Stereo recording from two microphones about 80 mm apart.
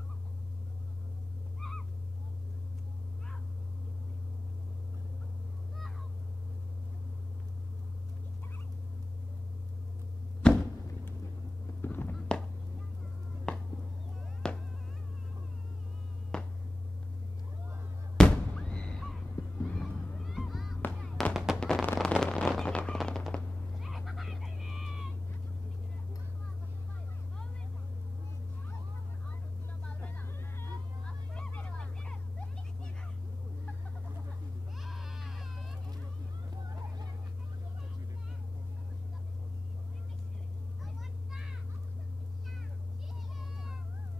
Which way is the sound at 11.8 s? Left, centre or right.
Left.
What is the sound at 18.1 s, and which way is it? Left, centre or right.
Fireworks, centre.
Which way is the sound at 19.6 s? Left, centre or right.
Centre.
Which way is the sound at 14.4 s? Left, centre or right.
Centre.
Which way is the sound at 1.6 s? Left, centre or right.
Centre.